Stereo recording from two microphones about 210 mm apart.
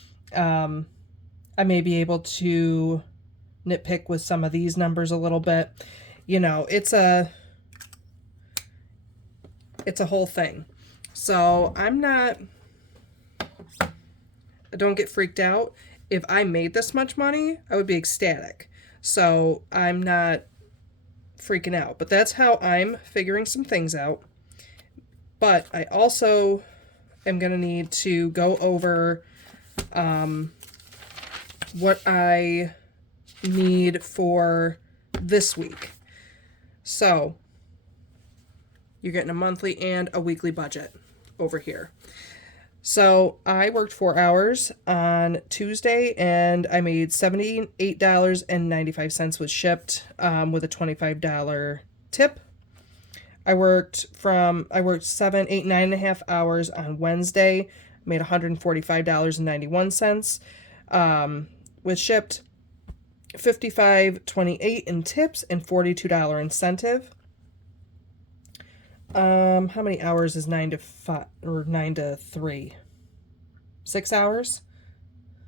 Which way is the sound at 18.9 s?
45° left (ahead or behind).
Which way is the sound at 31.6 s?
45° left (ahead or behind).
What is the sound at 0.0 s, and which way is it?
Speech, 30° left (ahead or behind).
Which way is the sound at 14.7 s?
45° left (ahead or behind).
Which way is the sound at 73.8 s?
30° left (ahead or behind).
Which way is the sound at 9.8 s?
40° left (ahead or behind).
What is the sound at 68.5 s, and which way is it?
Speech, 35° left (ahead or behind).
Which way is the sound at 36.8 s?
40° left (ahead or behind).